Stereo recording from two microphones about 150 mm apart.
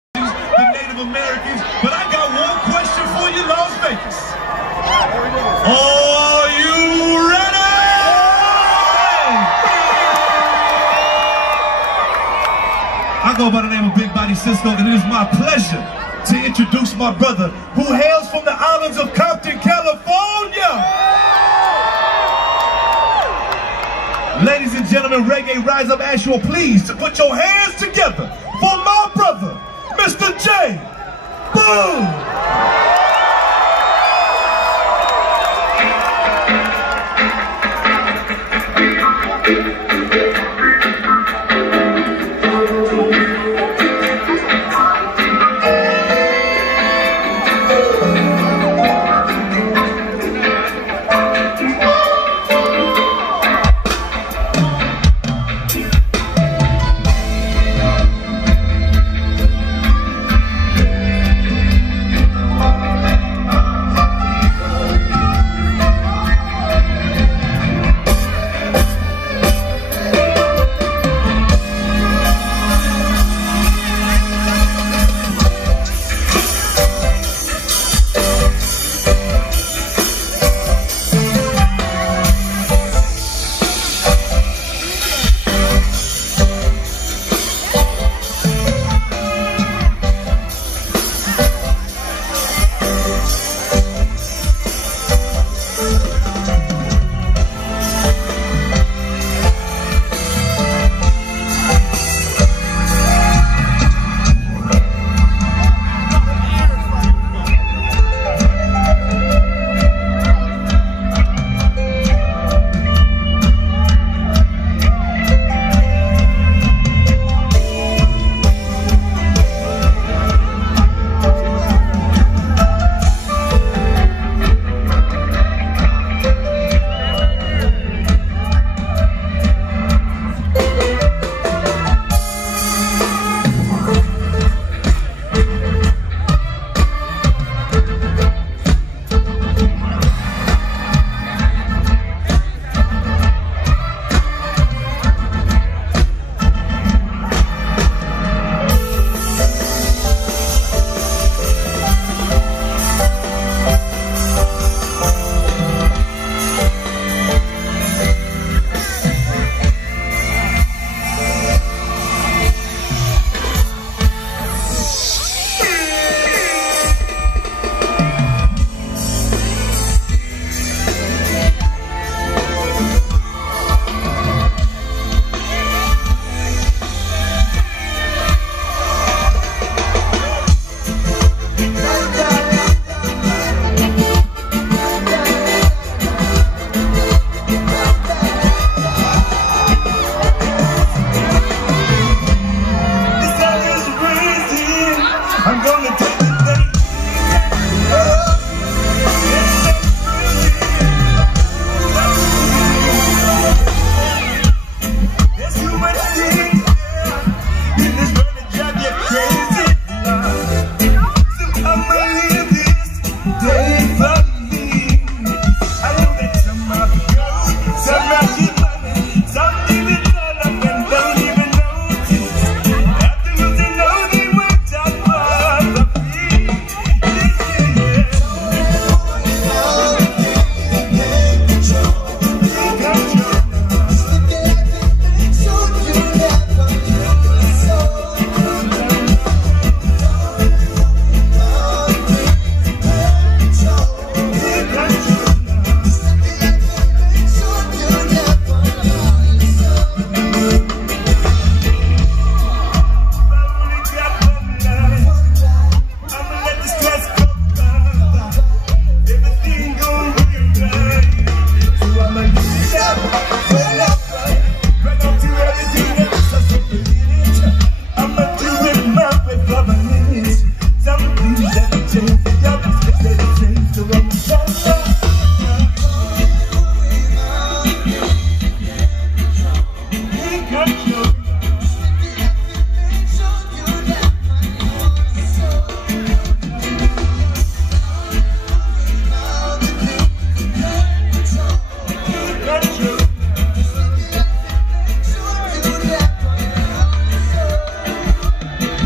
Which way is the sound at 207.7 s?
15° right (ahead or behind).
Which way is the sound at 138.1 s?
25° right (ahead or behind).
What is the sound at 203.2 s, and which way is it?
Music, 35° right (ahead or behind).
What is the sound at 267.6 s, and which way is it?
Music, 25° right (ahead or behind).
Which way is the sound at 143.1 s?
20° right (ahead or behind).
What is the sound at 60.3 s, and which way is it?
Music, 20° right (ahead or behind).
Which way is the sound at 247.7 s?
25° right (ahead or behind).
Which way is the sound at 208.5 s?
Centre (ahead or behind).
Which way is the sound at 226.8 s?
10° right (ahead or behind).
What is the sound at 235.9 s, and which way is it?
Music, 30° right (ahead or behind).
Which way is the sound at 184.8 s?
20° right (ahead or behind).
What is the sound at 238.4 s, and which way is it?
Music, 30° right (ahead or behind).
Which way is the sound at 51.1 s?
20° right (ahead or behind).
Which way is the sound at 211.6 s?
25° left (ahead or behind).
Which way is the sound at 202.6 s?
20° right (ahead or behind).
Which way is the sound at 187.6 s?
20° right (ahead or behind).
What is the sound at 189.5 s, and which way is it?
Music, 80° left.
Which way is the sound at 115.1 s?
25° right (ahead or behind).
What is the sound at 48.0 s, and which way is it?
Music, 15° right (ahead or behind).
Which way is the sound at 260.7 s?
20° right (ahead or behind).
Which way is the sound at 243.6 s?
25° right (ahead or behind).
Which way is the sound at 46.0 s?
20° right (ahead or behind).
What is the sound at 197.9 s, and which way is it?
Music, 20° right (ahead or behind).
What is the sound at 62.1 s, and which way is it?
Music, 15° right (ahead or behind).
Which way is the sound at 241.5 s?
25° right (ahead or behind).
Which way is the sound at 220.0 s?
15° left (ahead or behind).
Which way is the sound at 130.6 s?
20° right (ahead or behind).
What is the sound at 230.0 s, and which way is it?
Music, 30° right (ahead or behind).